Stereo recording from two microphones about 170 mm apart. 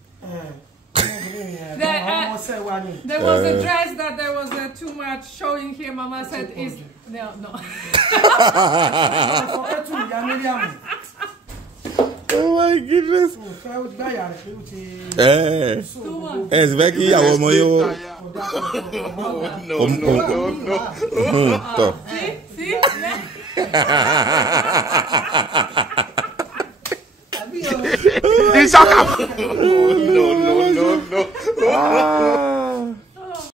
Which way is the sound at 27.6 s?
Centre (ahead or behind).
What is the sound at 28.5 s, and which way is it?
Speech, centre (ahead or behind).